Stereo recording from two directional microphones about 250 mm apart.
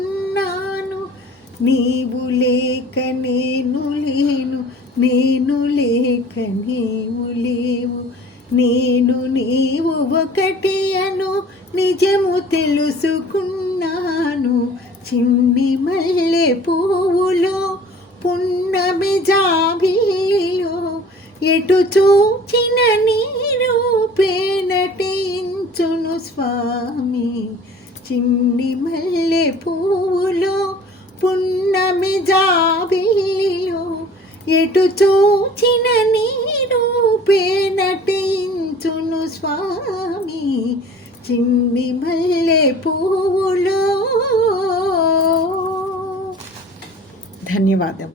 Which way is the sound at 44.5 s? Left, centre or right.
Left.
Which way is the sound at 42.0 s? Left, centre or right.
Left.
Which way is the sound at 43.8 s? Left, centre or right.
Left.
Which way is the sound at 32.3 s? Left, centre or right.
Left.